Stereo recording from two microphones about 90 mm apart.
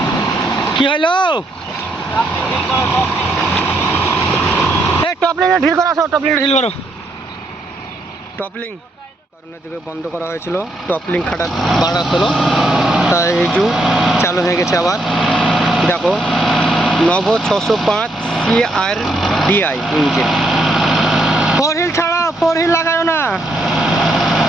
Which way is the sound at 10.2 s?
25° left (ahead or behind).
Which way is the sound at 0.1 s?
55° left (ahead or behind).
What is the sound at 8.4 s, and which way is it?
Speech, 15° left (ahead or behind).